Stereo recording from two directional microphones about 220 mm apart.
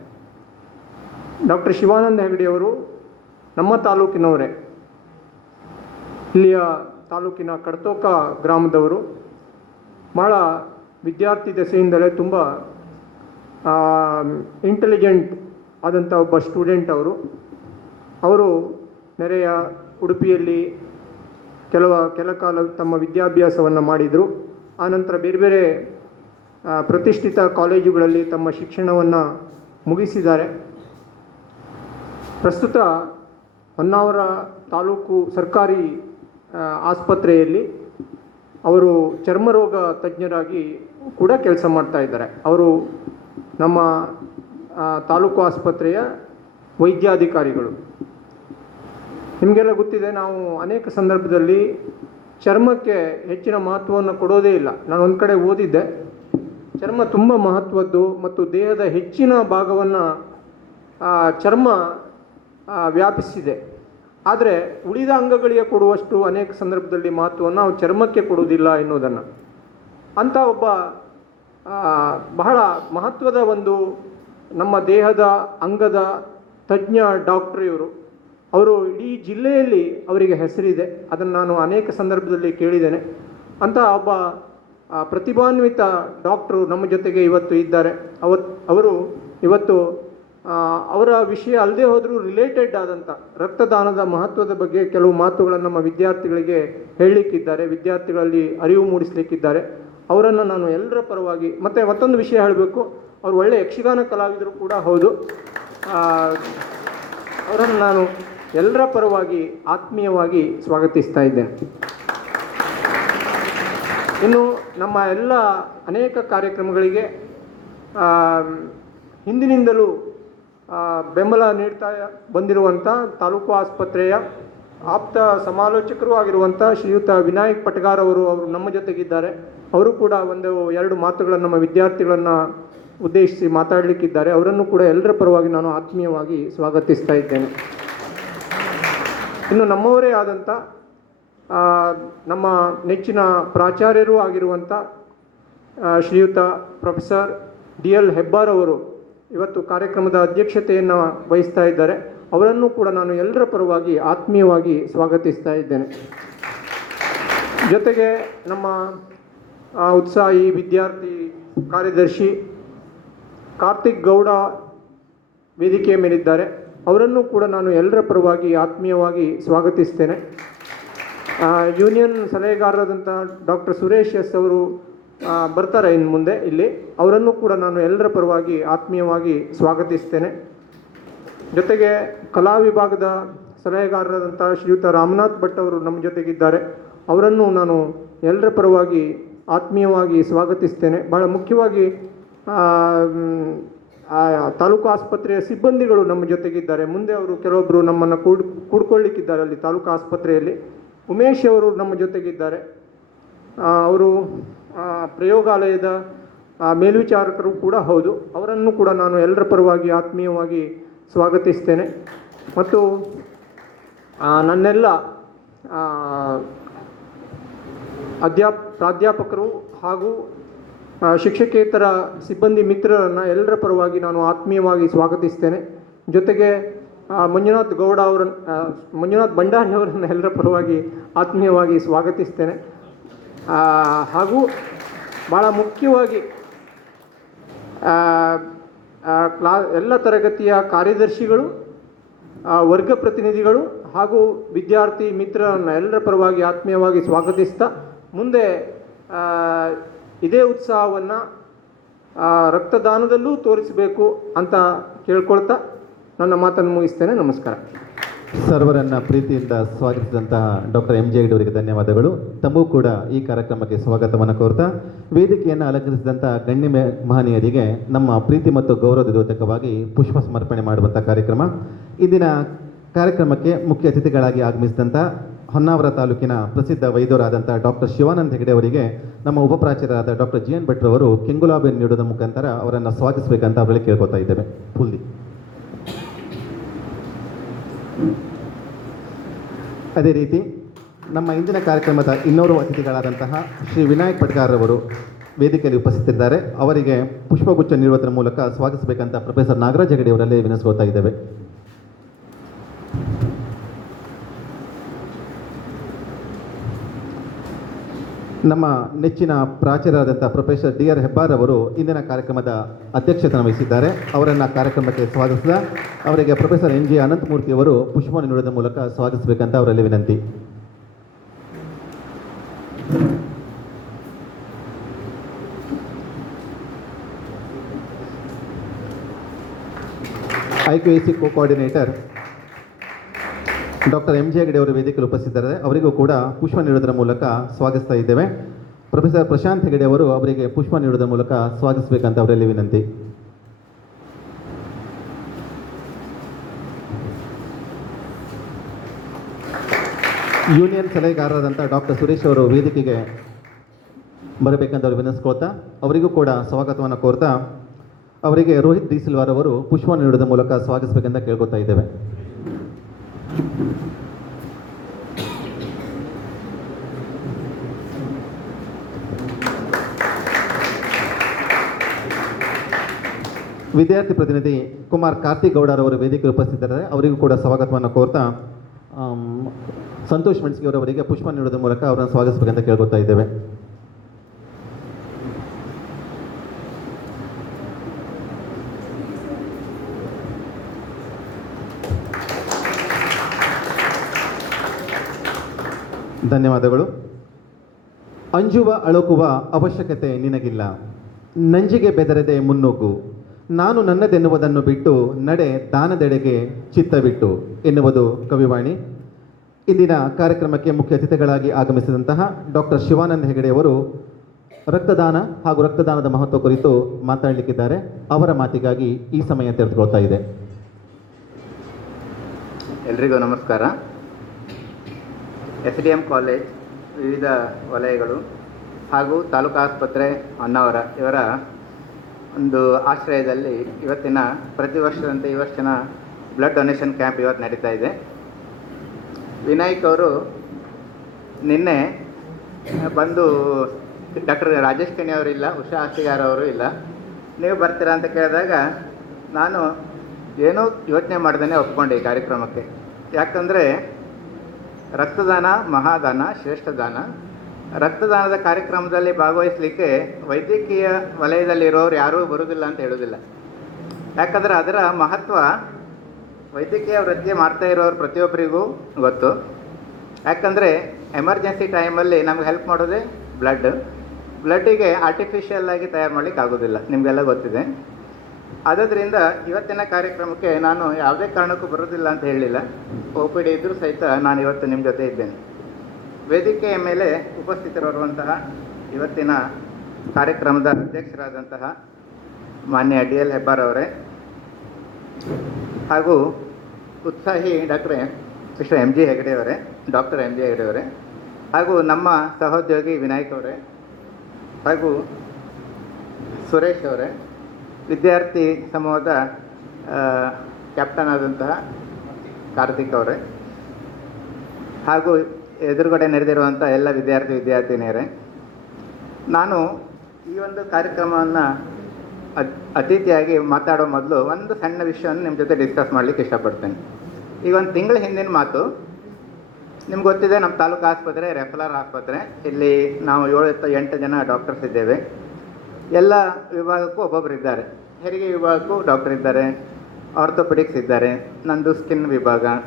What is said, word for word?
Doctor Shivananda ಹೆಗಡೆಯವರು ನಮ್ಮ ತಾಲೂಕಿನವರೇ, ಇಲ್ಲಿಯ ತಾಲೂಕಿನ ಕಡ್ತೋಕ ಗ್ರಾಮದವರು. ಭಾಳ ವಿದ್ಯಾರ್ಥಿ ದೆಸೆಯಿಂದಲೇ ತುಂಬ ಇಂಟೆಲಿಜೆಂಟ್ ಆದಂಥ ಒಬ್ಬ ಸ್ಟೂಡೆಂಟ್ ಅವರು. ಅವರು ನೆರೆಯ ಉಡುಪಿಯಲ್ಲಿ ಕೆಲವ ಕೆಲ ಕಾಲ ತಮ್ಮ ವಿದ್ಯಾಭ್ಯಾಸವನ್ನು ಮಾಡಿದರು. ಆನಂತರ ಬೇರೆ ಬೇರೆ ಪ್ರತಿಷ್ಠಿತ ಕಾಲೇಜುಗಳಲ್ಲಿ ತಮ್ಮ ಶಿಕ್ಷಣವನ್ನು ಮುಗಿಸಿದ್ದಾರೆ. ಪ್ರಸ್ತುತ ಹೊನ್ನಾವರ ತಾಲೂಕು ಸರ್ಕಾರಿ ಆಸ್ಪತ್ರೆಯಲ್ಲಿ ಅವರು ಚರ್ಮರೋಗ ತಜ್ಞರಾಗಿ ಕೂಡ ಕೆಲಸ ಮಾಡ್ತಾ ಇದ್ದಾರೆ. ಅವರು ನಮ್ಮ ತಾಲೂಕು ಆಸ್ಪತ್ರೆಯ ವೈದ್ಯಾಧಿಕಾರಿಗಳು. ನಿಮಗೆಲ್ಲ ಗೊತ್ತಿದೆ, ನಾವು ಅನೇಕ ಸಂದರ್ಭದಲ್ಲಿ ಚರ್ಮಕ್ಕೆ ಹೆಚ್ಚಿನ ಮಹತ್ವವನ್ನು ಕೊಡೋದೇ ಇಲ್ಲ. ನಾನು ಒಂದು ಕಡೆ ಓದಿದ್ದೆ, ಚರ್ಮ ತುಂಬ ಮಹತ್ವದ್ದು ಮತ್ತು ದೇಹದ ಹೆಚ್ಚಿನ ಭಾಗವನ್ನು ಚರ್ಮ ವ್ಯಾಪಿಸಿದೆ. ಆದರೆ ಉಳಿದ ಅಂಗಗಳಿಗೆ ಕೊಡುವಷ್ಟು ಅನೇಕ ಸಂದರ್ಭದಲ್ಲಿ ಮಹತ್ವವನ್ನು ನಾವು ಚರ್ಮಕ್ಕೆ ಕೊಡುವುದಿಲ್ಲ ಎನ್ನುವುದನ್ನು. ಅಂಥ ಒಬ್ಬ ಬಹಳ ಮಹತ್ವದ ಒಂದು ನಮ್ಮ ದೇಹದ ಅಂಗದ ತಜ್ಞ ಡಾಕ್ಟ್ರ್ ಇವರು. ಅವರು ಇಡೀ ಜಿಲ್ಲೆಯಲ್ಲಿ ಅವರಿಗೆ ಹೆಸರಿದೆ. ಅದನ್ನು ನಾನು ಅನೇಕ ಸಂದರ್ಭದಲ್ಲಿ ಕೇಳಿದ್ದೇನೆ. ಅಂಥ ಒಬ್ಬ ಪ್ರತಿಭಾನ್ವಿತ ಡಾಕ್ಟ್ರು ನಮ್ಮ ಜೊತೆಗೆ ಇವತ್ತು ಇದ್ದಾರೆ. ಅವತ್ತು ಅವರು ಇವತ್ತು ಅವರ ವಿಷಯ ಅಲ್ಲದೆ ಹೋದರೂ ರಿಲೇಟೆಡ್ ಆದಂಥ ರಕ್ತದಾನದ ಮಹತ್ವದ ಬಗ್ಗೆ ಕೆಲವು ಮಾತುಗಳನ್ನು ನಮ್ಮ ವಿದ್ಯಾರ್ಥಿಗಳಿಗೆ ಹೇಳಲಿಕ್ಕಿದ್ದಾರೆ, ವಿದ್ಯಾರ್ಥಿಗಳಲ್ಲಿ ಅರಿವು ಮೂಡಿಸಲಿಕ್ಕಿದ್ದಾರೆ. ಅವರನ್ನು ನಾನು ಎಲ್ಲರ ಪರವಾಗಿ, ಮತ್ತು ಮತ್ತೊಂದು ವಿಷಯ ಹೇಳಬೇಕು, ಅವರು ಒಳ್ಳೆಯ ಯಕ್ಷಗಾನ ಕಲಾವಿದರು ಕೂಡ ಹೌದು. ಅವರನ್ನು ನಾನು ಎಲ್ಲರ ಪರವಾಗಿ ಆತ್ಮೀಯವಾಗಿ ಸ್ವಾಗತಿಸ್ತಾ ಇದ್ದೇನೆ. ಇನ್ನು ನಮ್ಮ ಎಲ್ಲ ಅನೇಕ ಕಾರ್ಯಕ್ರಮಗಳಿಗೆ ಹಿಂದಿನಿಂದಲೂ ಬೆಂಬಲ ನೀಡ್ತಾ ಬಂದಿರುವಂಥ ತಾಲೂಕು ಆಸ್ಪತ್ರೆಯ ಆಪ್ತ ಸಮಾಲೋಚಕರು ಆಗಿರುವಂಥ ಶ್ರೀಯುತ ವಿನಾಯಕ್ ಪಟಗಾರ್ ಅವರು ಅವರು ನಮ್ಮ ಜೊತೆಗಿದ್ದಾರೆ. ಅವರು ಕೂಡ ಒಂದು ಎರಡು ಮಾತುಗಳನ್ನು ನಮ್ಮ ವಿದ್ಯಾರ್ಥಿಗಳನ್ನು ಉದ್ದೇಶಿಸಿ ಮಾತಾಡಲಿಕ್ಕಿದ್ದಾರೆ. ಅವರನ್ನು ಕೂಡ ಎಲ್ಲರ ಪರವಾಗಿ ನಾನು ಆತ್ಮೀಯವಾಗಿ ಸ್ವಾಗತಿಸ್ತಾ ಇದ್ದೇನೆ. ಇನ್ನು ನಮ್ಮವರೇ ಆದಂಥ ನಮ್ಮ ನೆಚ್ಚಿನ ಪ್ರಾಚಾರ್ಯರೂ ಆಗಿರುವಂಥ ಶ್ರೀಯುತ ಪ್ರೊಫೆಸರ್ ಡಿ ಎಲ್ ಹೆಬ್ಬಾರ್ ಅವರು ಇವತ್ತು ಕಾರ್ಯಕ್ರಮದ ಅಧ್ಯಕ್ಷತೆಯನ್ನು ವಹಿಸ್ತಾ ಇದ್ದಾರೆ. ಅವರನ್ನು ಕೂಡ ನಾನು ಎಲ್ಲರ ಪರವಾಗಿ ಆತ್ಮೀಯವಾಗಿ ಸ್ವಾಗತಿಸ್ತಾ ಇದ್ದೇನೆ. ಜೊತೆಗೆ ನಮ್ಮ ಉತ್ಸಾಹಿ ವಿದ್ಯಾರ್ಥಿ ಕಾರ್ಯದರ್ಶಿ ಕಾರ್ತಿಕ್ ಗೌಡ ವೇದಿಕೆಯ ಮೇಲಿದ್ದಾರೆ. ಅವರನ್ನು ಕೂಡ ನಾನು ಎಲ್ಲರ ಪರವಾಗಿ ಆತ್ಮೀಯವಾಗಿ ಸ್ವಾಗತಿಸ್ತೇನೆ. ಯೂನಿಯನ್ ಸಲಹೆಗಾರರಾದಂಥ ಡಾಕ್ಟರ್ ಸುರೇಶ್ ಎಸ್ ಅವರು ಬರ್ತಾರೆ ಇನ್ನು ಮುಂದೆ ಇಲ್ಲಿ. ಅವರನ್ನು ಕೂಡ ನಾನು ಎಲ್ಲರ ಪರವಾಗಿ ಆತ್ಮೀಯವಾಗಿ ಸ್ವಾಗತಿಸ್ತೇನೆ. ಜೊತೆಗೆ ಕಲಾ ವಿಭಾಗದ ಸಲಹೆಗಾರರಾದಂಥ ಶ್ರೀಯುತ ರಾಮನಾಥ್ ಭಟ್ ಅವರು ನಮ್ಮ ಜೊತೆಗಿದ್ದಾರೆ. ಅವರನ್ನು ನಾನು ಎಲ್ಲರ ಪರವಾಗಿ ಆತ್ಮೀಯವಾಗಿ ಸ್ವಾಗತಿಸ್ತೇನೆ. ಭಾಳ ಮುಖ್ಯವಾಗಿ ತಾಲೂಕು ಆಸ್ಪತ್ರೆಯ ಸಿಬ್ಬಂದಿಗಳು ನಮ್ಮ ಜೊತೆಗಿದ್ದಾರೆ. ಮುಂದೆ ಅವರು ಕೆಲವೊಬ್ಬರು ನಮ್ಮನ್ನು ಕೂಡ್ ಕೂಡ್ಕೊಳ್ಳಿಕ್ಕಿದ್ದಾರೆ ಅಲ್ಲಿ ತಾಲೂಕು ಆಸ್ಪತ್ರೆಯಲ್ಲಿ. ಉಮೇಶ್ ಅವರು ನಮ್ಮ ಜೊತೆಗಿದ್ದಾರೆ. ಅವರು ಪ್ರಯೋಗಾಲಯದ ಮೇಲ್ವಿಚಾರಕರು ಕೂಡ ಹೌದು. ಅವರನ್ನು ಕೂಡ ನಾನು ಎಲ್ಲರ ಪರವಾಗಿ ಆತ್ಮೀಯವಾಗಿ ಸ್ವಾಗತಿಸ್ತೇನೆ. ಮತ್ತು ನನ್ನೆಲ್ಲ ಅಧ್ಯಾಪ್ ಪ್ರಾಧ್ಯಾಪಕರು ಹಾಗೂ ಶಿಕ್ಷಕೇತರ ಸಿಬ್ಬಂದಿ ಮಿತ್ರರನ್ನು ಎಲ್ಲರ ಪರವಾಗಿ ನಾನು ಆತ್ಮೀಯವಾಗಿ ಸ್ವಾಗತಿಸ್ತೇನೆ. ಜೊತೆಗೆ ಮಂಜುನಾಥ್ ಗೌಡ ಅವರನ್ನು ಮಂಜುನಾಥ್ ಭಂಡಾರಿ ಅವರನ್ನು ಎಲ್ಲರ ಪರವಾಗಿ ಆತ್ಮೀಯವಾಗಿ ಸ್ವಾಗತಿಸ್ತೇನೆ. ಹಾಗೂ ಭಾಳ ಮುಖ್ಯವಾಗಿ ಕ್ಲಾ ಎಲ್ಲ ತರಗತಿಯ ಕಾರ್ಯದರ್ಶಿಗಳು, ವರ್ಗ ಪ್ರತಿನಿಧಿಗಳು ಹಾಗೂ ವಿದ್ಯಾರ್ಥಿ ಮಿತ್ರರನ್ನು ಎಲ್ಲರ ಪರವಾಗಿ ಆತ್ಮೀಯವಾಗಿ ಸ್ವಾಗತಿಸ್ತಾ, ಮುಂದೆ ಇದೇ ಉತ್ಸಾಹವನ್ನು ರಕ್ತದಾನದಲ್ಲೂ ತೋರಿಸಬೇಕು ಅಂತ ಕೇಳ್ಕೊಳ್ತಾ ನನ್ನ ಮಾತನ್ನು ಮುಗಿಸ್ತೇನೆ. ನಮಸ್ಕಾರ. ಸರ್ವರನ್ನು ಪ್ರೀತಿಯಿಂದ ಸ್ವಾಗತಿಸಿದಂತಹ ಡಾಕ್ಟರ್ ಎಂ ಜೆ ಹೆಗಡೆ ಅವರಿಗೆ ಧನ್ಯವಾದಗಳು. ತಮಗೂ ಕೂಡ ಈ ಕಾರ್ಯಕ್ರಮಕ್ಕೆ ಸ್ವಾಗತವನ್ನು ಕೋರ್ತಾ ವೇದಿಕೆಯನ್ನು ಅಲಂಕರಿಸಿದಂತಹ ಗಣ್ಯ ಮಹನೀಯರಿಗೆ ನಮ್ಮ ಪ್ರೀತಿ ಮತ್ತು ಗೌರವದ ದ್ಯೋತಕವಾಗಿ ಪುಷ್ಪ ಸಮರ್ಪಣೆ ಮಾಡುವಂಥ ಕಾರ್ಯಕ್ರಮ. ಇಂದಿನ ಕಾರ್ಯಕ್ರಮಕ್ಕೆ ಮುಖ್ಯ ಅತಿಥಿಗಳಾಗಿ ಆಗಮಿಸಿದಂಥ ಹೊನ್ನಾವರ ತಾಲೂಕಿನ ಪ್ರಸಿದ್ಧ ವೈದ್ಯರಾದಂಥ ಡಾಕ್ಟರ್ ಶಿವಾನಂದ ಹೆಗಡೆ ಅವರಿಗೆ ನಮ್ಮ ಉಪಪ್ರಾಚಾರ್ಯರಾದ ಡಾಕ್ಟರ್ ಜಿ ಎನ್ ಭಟ್ರವರು ಕೆಂಗುಲಾಬಿಯನ್ನು ನೀಡುವುದರ ಮುಖಾಂತರ ಅವರನ್ನು ಸ್ವಾಗತಿಸಬೇಕಂತ ಅವರಲ್ಲಿ ಕೇಳ್ಕೊತಾ ಇದ್ದೇವೆ. ಫುಲ್ಲಿ ಅದೇ ರೀತಿ ನಮ್ಮ ಇಂದಿನ ಕಾರ್ಯಕ್ರಮದ ಇನ್ನೋರ್ವ ಅತಿಥಿಗಳಾದಂತಹ ಶ್ರೀ ವಿನಾಯಕ್ ಪಟ್ಕಾರ್ರವರು ವೇದಿಕೆಯಲ್ಲಿ ಉಪಸ್ಥಿತರಿದ್ದಾರೆ. ಅವರಿಗೆ ಪುಷ್ಪಗುಚ್ಛ ನೀಡುವುದರ ಮೂಲಕ ಸ್ವಾಗತಿಸಬೇಕಂತ ಪ್ರೊಫೆಸರ್ ನಾಗರಾಜ್ ಹೆಗಡೆ ಅವರಲ್ಲಿ ವಿನಂತಿಸ್ಕೊಳ್ತಾ ಇದ್ದೇವೆ. ನಮ್ಮ ನೆಚ್ಚಿನ ಪ್ರಾಚಾರ್ಯರಾದಂಥ ಪ್ರೊಫೆಸರ್ ಡಿ ಆರ್ ಹೆಬ್ಬಾರ್ ಅವರು ಇಂದಿನ ಕಾರ್ಯಕ್ರಮದ ಅಧ್ಯಕ್ಷತೆಯನ್ನು ವಹಿಸಿದ್ದಾರೆ. ಅವರನ್ನು ಕಾರ್ಯಕ್ರಮಕ್ಕೆ ಸ್ವಾಗತಿಸಿದ ಅವರಿಗೆ ಪ್ರೊಫೆಸರ್ ಎನ್ ಜಿ ಅನಂತಮೂರ್ತಿ ಅವರು ಪುಷ್ಪವನ್ನು ನೀಡುವುದರ ಮೂಲಕ ಸ್ವಾಗತಿಸಬೇಕಂತ ಅವರಲ್ಲಿ ವಿನಂತಿ. I Q A C co coordinator doctor M G Hegde ಅವರು ವೇದಿಕೆಯಲ್ಲಿ ಉಪಸ್ಥಿತರಿದ್ದಾರೆ. ಅವರಿಗೂ ಕೂಡ ಪುಷ್ಪ ನೀಡುವುದರ ಮೂಲಕ ಸ್ವಾಗತಿಸ್ತಾ ಇದ್ದೇವೆ. ಪ್ರೊಫೆಸರ್ ಪ್ರಶಾಂತ್ ಹೆಗಡೆ ಅವರು ಅವರಿಗೆ ಪುಷ್ಪ ನೀಡುವುದರ ಮೂಲಕ ಸ್ವಾಗತಿಸಬೇಕಂತ ಅವರಲ್ಲಿ ವಿನಂತಿ. ಯೂನಿಯನ್ ಸಲಹೆಗಾರರಾದಂಥ ಡಾಕ್ಟರ್ ಸುರೇಶ್ ಅವರು ವೇದಿಕೆಗೆ ಬರಬೇಕಂತ ಅವರು ವಿನಂತಿಸ್ಕೊಳ್ತಾ ಅವರಿಗೂ ಕೂಡ ಸ್ವಾಗತವನ್ನು ಕೋರ್ತಾ ಅವರಿಗೆ ರೋಹಿತ್ ಡಿ ಸಿಲ್ವಾರ್ ಅವರು ಪುಷ್ಪ ನೀಡುವುದರ ಮೂಲಕ ಸ್ವಾಗತಿಸಬೇಕಂತ ಕೇಳ್ಕೊತಾ ಇದ್ದೇವೆ. ವಿದ್ಯಾರ್ಥಿ ಪ್ರತಿನಿಧಿ ಕುಮಾರ್ ಕಾರ್ತಿಕ್ ಗೌಡರ್ ಅವರು ವೇದಿಕೆ ಉಪಸ್ಥಿತರಿದ್ದಾರೆ. ಅವರಿಗೂ ಕೂಡ ಸ್ವಾಗತವನ್ನು ಕೋರ್ತಾ ಸಂತೋಷ್ ಮೆಣಸಿಗೆ ಅವರಿಗೆ ಪುಷ್ಪ ನೀಡುವುದರ ಮೂಲಕ ಅವರನ್ನು ಸ್ವಾಗತಿಸಬೇಕಂತ ಕೇಳ್ಕೊತಾ ಇದ್ದೇವೆ. ಧನ್ಯವಾದಗಳು. ಅಂಜುವ ಅಳುಕುವ ಅವಶ್ಯಕತೆ ನಿನಗಿಲ್ಲ, ನಂಜಿಗೆ ಬೆದರದೆ ಮುನ್ನುಗ್ಗು, ನಾನು ನನ್ನದೆನ್ನುವುದನ್ನು ಬಿಟ್ಟು ನಡೆ ದಾನದೆಡೆಗೆ ಚಿತ್ತವಿಟ್ಟು ಎನ್ನುವುದು ಕವಿವಾಣಿ. ಇಂದಿನ ಕಾರ್ಯಕ್ರಮಕ್ಕೆ ಮುಖ್ಯ ಅತಿಥಿಗಳಾಗಿ ಆಗಮಿಸಿದಂತಹ ಡಾಕ್ಟರ್ ಶಿವಾನಂದ ಹೆಗಡೆಯವರು ರಕ್ತದಾನ ಹಾಗೂ ರಕ್ತದಾನದ ಮಹತ್ವ ಕುರಿತು ಮಾತಾಡಲಿಕ್ಕಿದ್ದಾರೆ. ಅವರ ಮಾತಿಗಾಗಿ ಈ ಸಮಯ ತೆರೆದುಕೊಳ್ತಾ ಇದೆ. ಎಲ್ರಿಗೂ ನಮಸ್ಕಾರ. ಎಸ್ ಡಿ ಎಂ ಕಾಲೇಜ್, ವಿವಿಧ ವಲಯಗಳು ಹಾಗೂ ತಾಲೂಕು ಆಸ್ಪತ್ರೆ ಹೊನ್ನಾವರ ಇವರ ಒಂದು ಆಶ್ರಯದಲ್ಲಿ ಇವತ್ತಿನ ಪ್ರತಿ ವರ್ಷದಂತೆ ಈ ವರ್ಷನ ಬ್ಲಡ್ ಡೊನೇಷನ್ ಕ್ಯಾಂಪ್ ಇವತ್ತು ನಡೀತಾ ಇದೆ. ವಿನಾಯಕ್ ಅವರು ನಿನ್ನೆ ಬಂದು ಡಾಕ್ಟರ್ ರಾಜೇಶ್ ಕಣಿ ಅವರಿಲ್ಲ, ಉಷಾ ಆಸ್ತಿಗಾರ್ ಅವರು ಇಲ್ಲ, ನೀವು ಬರ್ತೀರಾ ಅಂತ ಕೇಳಿದಾಗ ನಾನು ಏನೋ ಯೋಚನೆ ಮಾಡ್ದೇ ಒಪ್ಕೊಂಡೆ ಈ ಕಾರ್ಯಕ್ರಮಕ್ಕೆ. ಯಾಕಂದರೆ ರಕ್ತದಾನ ಮಹಾದಾನ, ಶ್ರೇಷ್ಠ ದಾನ. ರಕ್ತದಾನದ ಕಾರ್ಯಕ್ರಮದಲ್ಲಿ ಭಾಗವಹಿಸಲಿಕ್ಕೆ ವೈದ್ಯಕೀಯ ವಲಯದಲ್ಲಿರೋರು ಯಾರೂ ಬರುವುದಿಲ್ಲ ಅಂತ ಹೇಳೋದಿಲ್ಲ. ಯಾಕಂದರೆ ಅದರ ಮಹತ್ವ ವೈದ್ಯಕೀಯ ವೃತ್ತಿ ಮಾಡ್ತಾ ಇರೋರು ಪ್ರತಿಯೊಬ್ಬರಿಗೂ ಗೊತ್ತು. ಯಾಕಂದರೆ ಎಮರ್ಜೆನ್ಸಿ ಟೈಮಲ್ಲಿ ನಮ್ಗೆ ಹೆಲ್ಪ್ ಮಾಡೋದೇ ಬ್ಲಡ್. ಬ್ಲಡ್ಡಿಗೆ ಆರ್ಟಿಫಿಷಿಯಲ್ ಆಗಿ ತಯಾರು ಮಾಡಲಿಕ್ಕೆ ಆಗೋದಿಲ್ಲ, ನಿಮಗೆಲ್ಲ ಗೊತ್ತಿದೆ. ಆದ್ದರಿಂದ ಇವತ್ತಿನ ಕಾರ್ಯಕ್ರಮಕ್ಕೆ ನಾನು ಯಾವುದೇ ಕಾರಣಕ್ಕೂ ಬರೋದಿಲ್ಲ ಅಂತ ಹೇಳಲಿಲ್ಲ. ಒ ಪಿ ಡಿ ಇದ್ದರೂ ಸಹಿತ ನಾನು ಇವತ್ತು ನಿಮ್ಮ ಜೊತೆ ಇದ್ದೇನೆ. ವೇದಿಕೆಯ ಮೇಲೆ ಉಪಸ್ಥಿತರಿರುವಂತಹ ಇವತ್ತಿನ ಕಾರ್ಯಕ್ರಮದ ಅಧ್ಯಕ್ಷರಾದಂತಹ ಮಾನ್ಯ ಡಿ ಎಲ್ ಹೆಬ್ಬಾರ್ ಅವರೇ ಹಾಗೂ ಉತ್ಸಾಹಿ doctor mister M G Hegde ಅವರೇ ಡಾಕ್ಟರ್ ಎಂ ಜಿ ಹೆಗಡೆ ಅವರೇ ಹಾಗೂ ನಮ್ಮ ಸಹೋದ್ಯೋಗಿ ವಿನಾಯಕ್ ಅವರೇ ಹಾಗೂ ಸುರೇಶ್ ಅವರೇ, ವಿದ್ಯಾರ್ಥಿ ಸಮೂಹದ ಕ್ಯಾಪ್ಟನ್ ಆದಂತಹ ಕಾರ್ತಿಕ್ ಅವರೇ ಹಾಗೂ ಎದುರುಗಡೆ ನಡೆದಿರುವಂಥ ಎಲ್ಲ ವಿದ್ಯಾರ್ಥಿ ವಿದ್ಯಾರ್ಥಿನಿಯರೇ, ನಾನು ಈ ಒಂದು ಕಾರ್ಯಕ್ರಮವನ್ನು ಅತಿಥಿಯಾಗಿ ಮಾತಾಡೋ ಮೊದಲು ಒಂದು ಸಣ್ಣ ವಿಷಯವನ್ನು ನಿಮ್ಮ ಜೊತೆ ಡಿಸ್ಕಸ್ ಮಾಡಲಿಕ್ಕೆ ಇಷ್ಟಪಡ್ತೇನೆ. ಈಗ ಒಂದು ತಿಂಗಳ ಹಿಂದಿನ ಮಾತು ನಿಮ್ಗೆ ಗೊತ್ತಿದೆ. ನಮ್ಮ ತಾಲೂಕು ಆಸ್ಪತ್ರೆ ರೆಫರಲ್ ಆಸ್ಪತ್ರೆ, ಇಲ್ಲಿ ನಾವು ಏಳು ಎಂಟು ಜನ ಡಾಕ್ಟರ್ಸ್ ಇದ್ದೇವೆ. ಎಲ್ಲ ವಿಭಾಗಕ್ಕೂ ಒಬ್ಬೊಬ್ಬರು ಇದ್ದಾರೆ. ಹೆರಿಗೆ ವಿಭಾಗಕ್ಕೂ ಡಾಕ್ಟರ್ ಇದ್ದಾರೆ, ಆರ್ಥೋಪೆಡಿಕ್ಸ್ ಇದ್ದಾರೆ, ನಂದು ಸ್ಕಿನ್ ವಿಭಾಗ,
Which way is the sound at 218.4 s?
20° left (ahead or behind).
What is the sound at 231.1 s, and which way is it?
A man's voice, 20° left (ahead or behind).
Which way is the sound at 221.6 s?
20° left (ahead or behind).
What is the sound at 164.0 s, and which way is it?
Speech, 20° left (ahead or behind).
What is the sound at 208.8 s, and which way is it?
A man's voice, 20° left (ahead or behind).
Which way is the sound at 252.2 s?
20° left (ahead or behind).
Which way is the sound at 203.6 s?
20° left (ahead or behind).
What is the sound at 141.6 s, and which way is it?
Speech, 20° left (ahead or behind).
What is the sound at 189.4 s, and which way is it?
A man's voice, 20° left (ahead or behind).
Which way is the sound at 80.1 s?
20° left (ahead or behind).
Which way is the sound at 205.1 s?
20° left (ahead or behind).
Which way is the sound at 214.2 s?
20° left (ahead or behind).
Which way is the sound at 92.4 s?
20° left (ahead or behind).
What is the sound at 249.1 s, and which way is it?
A man's voice, 20° left (ahead or behind).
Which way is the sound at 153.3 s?
20° left (ahead or behind).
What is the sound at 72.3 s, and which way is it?
A man's voice, 20° left (ahead or behind).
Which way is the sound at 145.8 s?
20° left (ahead or behind).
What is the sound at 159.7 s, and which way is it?
Speech, 20° left (ahead or behind).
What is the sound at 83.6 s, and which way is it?
A man's voice, 20° left (ahead or behind).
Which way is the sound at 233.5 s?
20° left (ahead or behind).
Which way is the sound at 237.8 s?
20° left (ahead or behind).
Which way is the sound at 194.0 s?
20° left (ahead or behind).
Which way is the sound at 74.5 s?
20° left (ahead or behind).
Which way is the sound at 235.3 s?
25° left (ahead or behind).